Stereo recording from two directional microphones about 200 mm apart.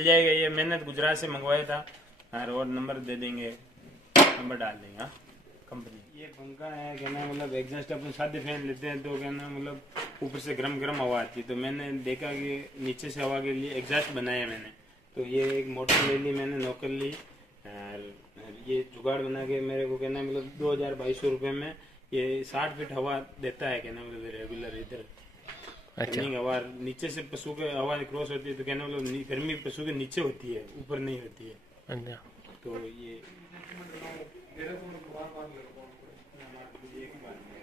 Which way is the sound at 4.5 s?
10° right (ahead or behind).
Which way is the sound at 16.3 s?
5° left (ahead or behind).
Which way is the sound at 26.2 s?
Centre (ahead or behind).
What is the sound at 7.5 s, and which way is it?
A man's voice, centre (ahead or behind).